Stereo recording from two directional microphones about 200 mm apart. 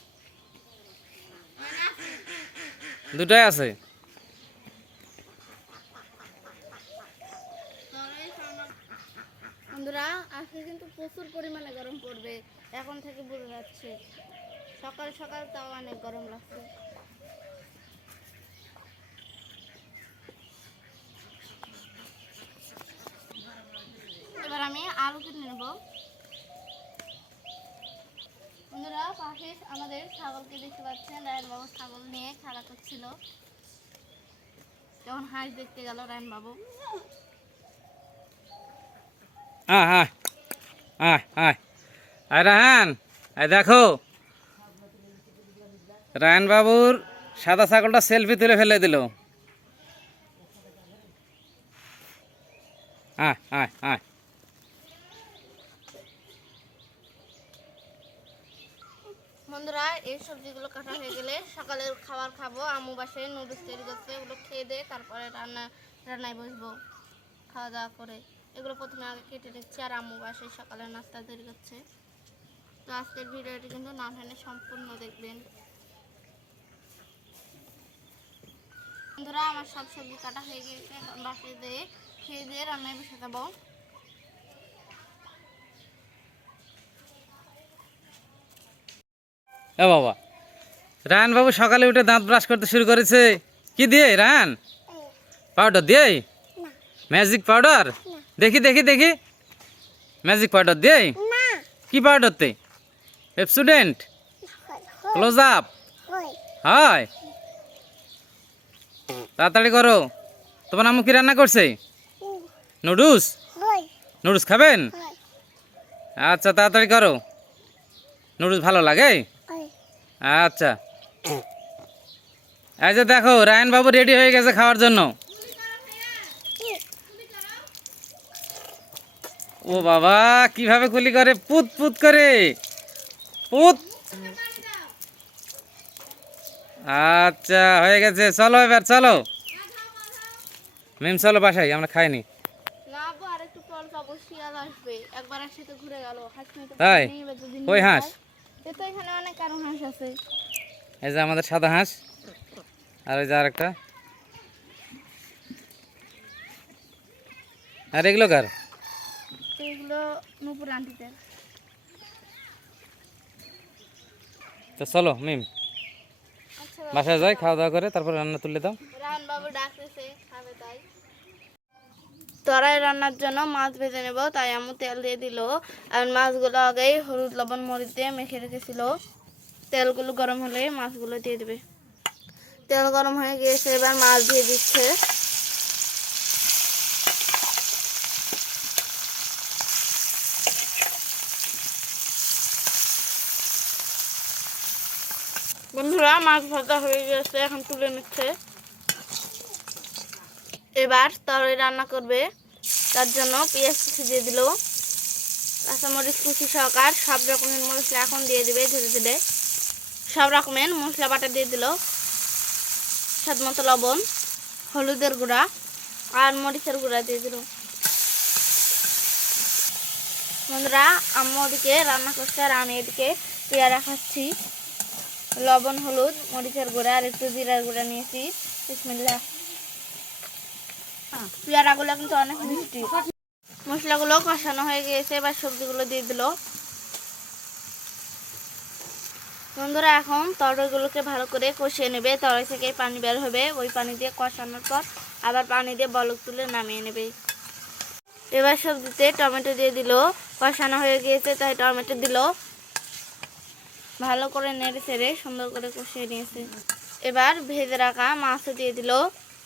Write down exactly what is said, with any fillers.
দুটাই আছে। বন্ধুরা আজকে কিন্তু প্রচুর পরিমাণে গরম পড়বে, এখন থেকে বোঝা যাচ্ছে। সকাল সকাল তাও অনেক গরম লাগছে। এবার আমি আলু কেটে নেব। বন্ধুরা পাশে আমাদের ছাগলকে দেখতে পাচ্ছেন, রায়ন বাবু ছাগল নিয়ে খেলা করছিল, যখন হাঁস দেখতে গেল রায়ন বাবু। হ্যাঁ হ্যাঁ হ্যাঁ হ্যাঁ রায়হান, দেখো রায়ন বাবুর সাদা ছাগলটা সেলফি তুলে ফেলে দিল। হ্যাঁ হ্যাঁ হ্যাঁ বন্ধুরা এই সবজিগুলো কাটা হয়ে গেলে সকালের খাবার খাবো। আম্মু বাসায় নুডলস তৈরি করতে, ওগুলো খেয়ে দিয়ে তারপরে রান্না রান্নায় বসবো খাওয়া দাওয়া করে। এগুলো প্রথমে আগে কেটে নিচ্ছি, আর আম্মু বাসায় সকালের নাস্তা তৈরি করছে। তো আজকের ভিডিওটি কিন্তু না টেনে সম্পূর্ণ দেখবেন। বন্ধুরা আমার সব সবজি কাটা হয়ে গিয়েছে, বাসায় দিয়ে খেয়ে দিয়ে রান্নায় বসে যাবো। এ বাবা, রায়ন বাবু সকালে উঠে দাঁত ব্রাশ করতে শুরু করেছে। কি দিয়ে রায়ন? পাউডার দিয়ে? Magic powder? দেখি দেখি দেখি, ম্যাজিক পাউডার দিয়ে? কি পাউডারতে? পেপসোডেন্ট? Close up? হয়, তাড়াতাড়ি করো। তোমার আম্মু কি রান্না করছে? নুডলস? নুডলস খাবেন? আচ্ছা তাড়াতাড়ি করো। নুডলস ভালো লাগে? আচ্ছা, এই যে দেখো রায়ন বাবু রেডি হয়ে গেছে খাওয়ার জন্য। ও বাবা, কিভাবে কুলি করে, পুত পুত করে পুত। আচ্ছা হয়ে গেছে, চলো এবার চলো মিম, চলো বাসায়, আমরা খাইনি। তাই ওই হাঁস, এই যে আমাদের সাদা হাঁস, আর ওই যে আর একটা। আর এগুলো কার? তো চলো মিম বাসায় যাই, খাওয়া দাওয়া করে তারপর রান্না তুলে দাও। তরাই রান্নার জন্য মাছ ভেজে নেব, তাই আম্মু তেল দিয়ে দিল। আর মাছগুলো আগেই হলুদ লবণ মরিচ দিয়ে মেখে রেখেছিল। তেলগুলো গরম হলে মাছগুলো দিয়ে দেবে। তেল গরম হয়ে গিয়েছে, এবার মাছ দিয়ে দিচ্ছে। বন্ধুরা মাছ ভাজা হয়ে গেছে, এখন তুলে নিচ্ছে। এবার তরকারি রান্না করবে, তার জন্য পেঁয়াজ কুচি দিয়ে দিল, কাঁচামরিচ কুচি সহকার সব রকমের মশলা এখন দিয়ে দিবে ধীরে ধীরে। সব রকমের মশলা বাটা দিয়ে দিল, স্বাদ মতো লবণ, হলুদের গুঁড়া আর মরিচের গুঁড়া দিয়ে দিল। বন্ধুরা আম্মু ওদিকে রান্না করছে, আর আমি এদিকে পেয়ারা খাচ্ছি। লবণ, হলুদ, মরিচের গুঁড়া আর একটু জিরার গুঁড়া নিয়েছি। বিসমিল্লাহ। পেয়ারাগুলো কিন্তু অনেক মিষ্টি। মশলাগুলো কষানো হয়ে গিয়েছে, এবার সবজিগুলো দিয়ে দিল। বন্ধুরা এখন তরকারিগুলোকে ভালো করে কষিয়ে নেবে। তরকারি থেকে পানি বের হবে, ওই পানি দিয়ে কষানোর পর আবার পানি দিয়ে বলক তুলে নামিয়ে নেবে। এবার সবজিতে টমেটো দিয়ে দিল, কষানো হয়ে গিয়েছে তাই টমেটো দিল। ভালো করে নেড়ে ছেড়ে সুন্দর করে কষিয়ে নিয়েছে। এবার ভেজে রাখা মাছও দিয়ে দিল।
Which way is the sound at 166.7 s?
5° right (ahead or behind).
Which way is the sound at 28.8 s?
Centre (ahead or behind).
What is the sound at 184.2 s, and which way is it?
Speech, 5° left (ahead or behind).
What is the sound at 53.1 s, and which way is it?
Speech, centre (ahead or behind).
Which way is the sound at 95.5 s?
Centre (ahead or behind).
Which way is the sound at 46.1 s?
5° left (ahead or behind).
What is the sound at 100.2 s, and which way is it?
Speech, 5° left (ahead or behind).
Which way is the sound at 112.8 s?
Centre (ahead or behind).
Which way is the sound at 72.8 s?
5° left (ahead or behind).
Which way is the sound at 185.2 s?
5° left (ahead or behind).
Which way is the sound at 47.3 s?
Centre (ahead or behind).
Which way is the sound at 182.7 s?
15° left (ahead or behind).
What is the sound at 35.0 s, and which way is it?
Speech, 5° left (ahead or behind).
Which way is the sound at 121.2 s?
10° left (ahead or behind).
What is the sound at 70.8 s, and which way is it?
A woman's voice, 5° left (ahead or behind).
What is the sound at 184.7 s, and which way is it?
Frying, 30° left (ahead or behind).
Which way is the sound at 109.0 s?
5° left (ahead or behind).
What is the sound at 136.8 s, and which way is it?
Speech, centre (ahead or behind).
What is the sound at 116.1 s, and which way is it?
Speech, 5° left (ahead or behind).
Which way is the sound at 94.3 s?
Centre (ahead or behind).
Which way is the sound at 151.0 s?
Centre (ahead or behind).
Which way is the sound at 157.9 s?
5° right (ahead or behind).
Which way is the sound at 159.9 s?
40° right (ahead or behind).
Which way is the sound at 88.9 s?
50° right (ahead or behind).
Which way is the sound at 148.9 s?
35° right (ahead or behind).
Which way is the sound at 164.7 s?
5° right (ahead or behind).